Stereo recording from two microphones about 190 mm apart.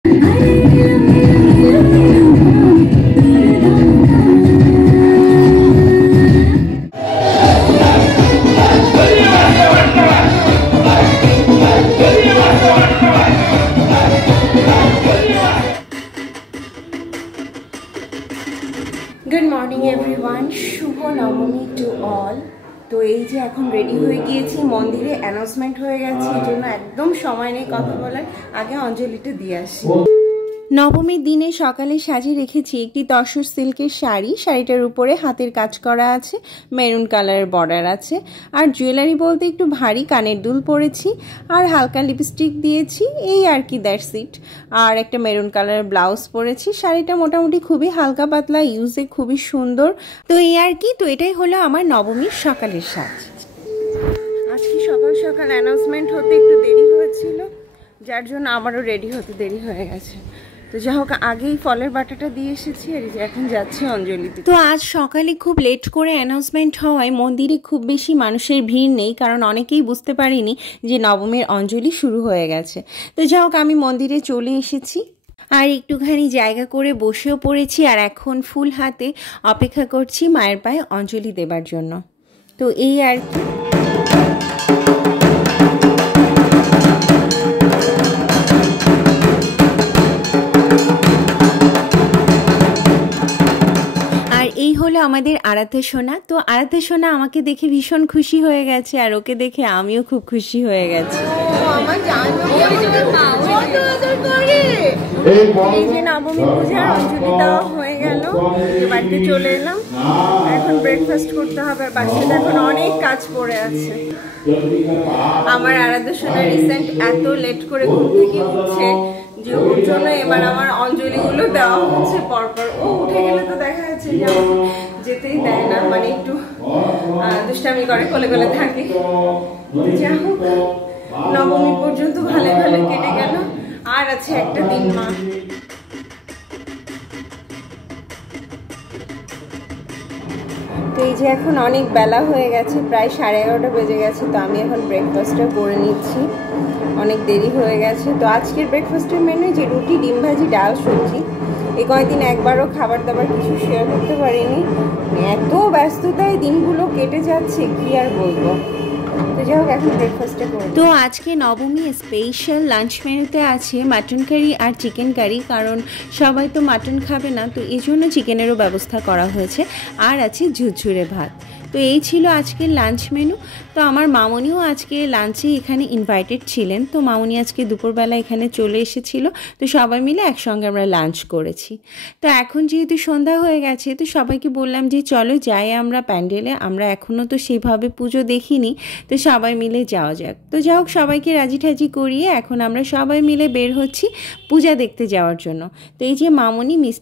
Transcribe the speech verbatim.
Good morning everyone, Shubh Navami to all. तो এই যে এখন রেডি হয়ে গিয়েছি, মন্দিরে অ্যানাউন্সমেন্ট হয়ে গেছে, এজন্য একদম সময় নেই কথা বলার, আগে অঞ্জলিটা দিয়ে আসি। নবমীর দিনে সকালে সাজিয়ে রেখেছি একটি তসর সিল্কের শাড়ি। শাড়িটার উপরে হাতের কাজ করা আছে, মেরুন কালারের বর্ডার আছে। আর জুয়েলারি বলতে একটু ভারী কানের দুল পরেছি আর হালকা লিপস্টিক দিয়েছি, এই আর কি, দ্যাটস ইট। আর একটা মেরুন কালারের ব্লাউজ পরেছি। শাড়িটা মোটামুটি খুবই হালকা পাতলা, ইউজে খুবই সুন্দর। তো এই আর কি, তো এটাই হলো আমার নবমীর সকালের সাজ। আজকে সকাল সকাল অ্যানাউন্সমেন্ট হতে একটু দেরি হয়েছিল, যার জন্য আমারও রেডি হতে দেরি হয়ে গেছে। তো যা হোক, আগেই ফলের বাটাটা দিয়ে এসেছি আর এখন যাচ্ছি অঞ্জলিতে। তো আজ সকালে খুব লেট করে অ্যানাউন্সমেন্ট হওয়ায় মন্দিরে খুব বেশি মানুষের ভিড় নেই, কারণ অনেকেই বুঝতে পারিনি যে নবমীর অঞ্জলি শুরু হয়ে গেছে। তো যা হোক, আমি মন্দিরে চলে এসেছি আর একটুখানি জায়গা করে বসেও পড়েছি আর এখন ফুল হাতে অপেক্ষা করছি মায়ের পায়ে অঞ্জলি দেবার জন্য। তো এই আর কি। এই হলো আমাদের আরাধ্যা সোনা। তো আরাধ্যা সোনা আমাকে দেখে ভীষণ খুশি হয়ে গেছে আর ওকে দেখে আমিও খুব খুশি হয়ে গেছি। এই যে নবমী পূজার অঞ্জলি দেওয়া হয়ে গেল, বাড়িতে চলে এলাম। এখন ব্রেকফাস্ট করতে হবে আর বাড়িতে এখন অনেক কাজ পড়ে আছে। আমার আরাধ্যা সোনা রিসেন্ট এত লেট করে ঘুম থেকে উঠছে যে ওর জন্য এবার আমার অঞ্জলিগুলো দেওয়া হচ্ছে পরপর। ও উঠে গেলে তো দেখা যাচ্ছে যে আমাকে যেতেই দেয় না, মানে একটু দুষ্টামি করে, কোলে কোলে থাকে। যা হোক, নবমী পর্যন্ত ভালো ভালো কেটে গেল, আর আছে একটা দিন মা। তো এই যে এখন অনেক বেলা হয়ে গেছে, প্রায় সাড়ে এগারোটা বেজে গেছে। তো আমি এখন ব্রেকফাস্টটা করে নিচ্ছি, অনেক দেরি হয়ে গেছে। তো আজকের ব্রেকফাস্টের মেনু যে রুটি, ডিম ভাজি, ডাল, সবজি। এই কয়েকদিন একবারও খাবার দাবার কিছু শেয়ার করতে পারিনি, এত ব্যস্ততায় দিনগুলো কেটে যাচ্ছে কি আর বলবো। তো যাই হোক, এখন ব্রেকফাস্টটা করব। তো আজকে নবমী স্পেশাল লাঞ্চ মেনুতে আছে মাটন কারি আর চিকেন কারি, কারণ সবাই তো মাটন খাবে না, তো এই জন্য চিকেনেরও ব্যবস্থা করা হয়েছে। আর আছে ঝুরঝুরে ভাত। তো এই ছিল আজকের লাঞ্চ মেনু। তো আমার মামনিও আজকে লাঞ্চে এখানে ইনভাইটেড ছিলেন। তো মামনি আজকে দুপুরবেলা এখানে চলে এসেছিল, তো সবাই মিলে একসঙ্গে আমরা লাঞ্চ করেছি। তো এখন যেহেতু সন্ধ্যা হয়ে গেছে, তো সবাইকে বললাম যে চলো যাই আমরা প্যান্ডেলে, আমরা এখনও তো সেইভাবে পুজো দেখিনি, তো সবাই মিলে যাওয়া যাক। তো যা হোক, সবাইকে রাজি ঠাজি করিয়ে এখন আমরা সবাই মিলে বের হচ্ছি পূজা দেখতে যাওয়ার জন্য। তো এই যে মামনি মিষ্টি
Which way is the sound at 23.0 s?
10° left (ahead or behind).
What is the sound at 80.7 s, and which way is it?
Speech, 35° left (ahead or behind).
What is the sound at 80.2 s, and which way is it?
Speech, 75° left (ahead or behind).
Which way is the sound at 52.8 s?
20° left (ahead or behind).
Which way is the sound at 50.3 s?
35° left (ahead or behind).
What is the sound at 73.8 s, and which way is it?
Speech, 20° left (ahead or behind).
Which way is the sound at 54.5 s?
5° left (ahead or behind).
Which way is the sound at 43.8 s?
20° left (ahead or behind).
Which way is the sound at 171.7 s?
40° left (ahead or behind).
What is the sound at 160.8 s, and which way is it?
A woman's voice, 40° left (ahead or behind).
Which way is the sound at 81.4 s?
50° left (ahead or behind).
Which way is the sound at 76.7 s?
40° left (ahead or behind).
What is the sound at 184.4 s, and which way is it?
Speech, 55° left (ahead or behind).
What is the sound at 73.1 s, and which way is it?
Speech, 35° left (ahead or behind).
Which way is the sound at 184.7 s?
40° left (ahead or behind).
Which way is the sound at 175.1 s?
40° left (ahead or behind).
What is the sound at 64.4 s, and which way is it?
Speech, 40° left (ahead or behind).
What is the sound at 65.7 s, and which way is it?
Speech, 35° left (ahead or behind).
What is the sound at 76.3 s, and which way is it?
A woman's voice, 65° left (ahead or behind).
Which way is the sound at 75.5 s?
40° left (ahead or behind).